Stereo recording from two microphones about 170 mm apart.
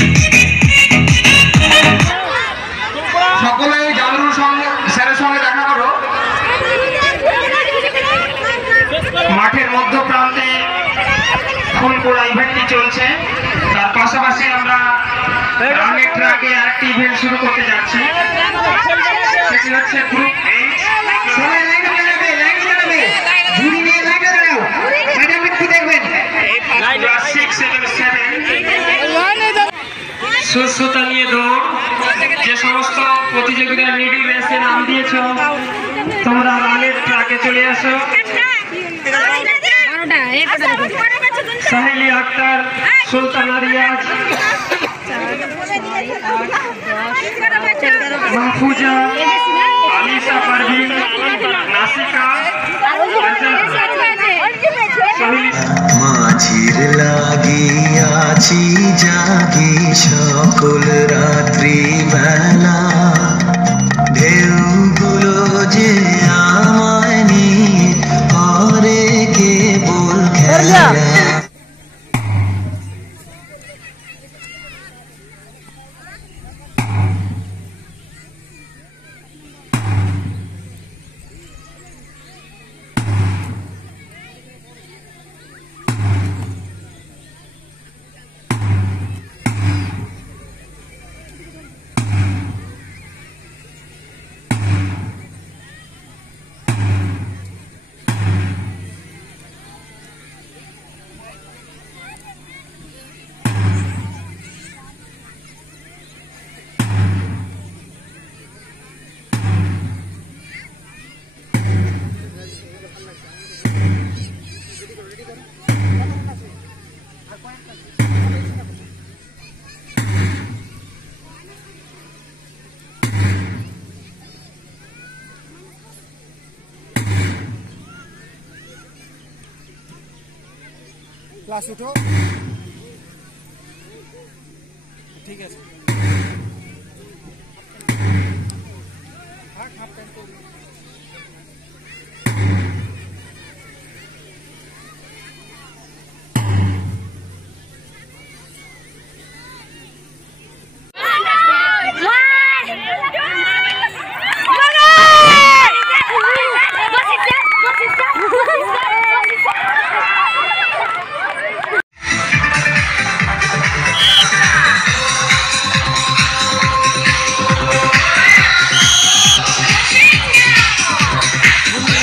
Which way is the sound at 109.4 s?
60° right (ahead or behind).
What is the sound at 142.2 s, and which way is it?
Music, 90° right.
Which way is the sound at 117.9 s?
90° right.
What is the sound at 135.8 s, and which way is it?
Music, 80° right.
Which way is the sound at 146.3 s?
55° right (ahead or behind).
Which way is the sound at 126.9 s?
80° right.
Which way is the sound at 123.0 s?
85° right.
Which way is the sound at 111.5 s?
70° right (ahead or behind).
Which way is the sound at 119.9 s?
80° right.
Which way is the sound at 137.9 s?
90° right.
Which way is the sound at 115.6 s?
75° right (ahead or behind).